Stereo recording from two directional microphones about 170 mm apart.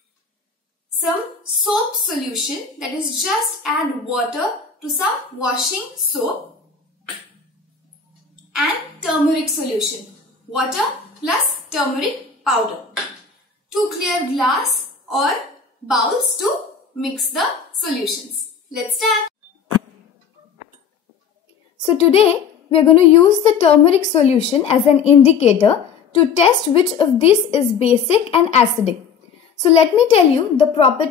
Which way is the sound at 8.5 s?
5° right (ahead or behind).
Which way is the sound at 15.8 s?
Centre (ahead or behind).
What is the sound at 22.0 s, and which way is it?
A woman's voice, 35° left (ahead or behind).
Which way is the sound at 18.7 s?
Centre (ahead or behind).